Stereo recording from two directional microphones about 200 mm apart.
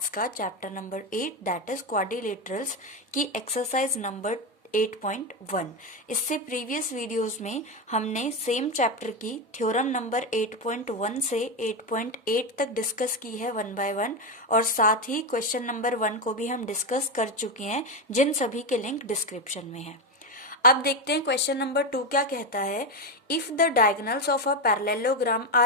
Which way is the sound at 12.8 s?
40° left (ahead or behind).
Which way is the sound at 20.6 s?
50° left (ahead or behind).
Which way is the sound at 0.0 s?
45° left (ahead or behind).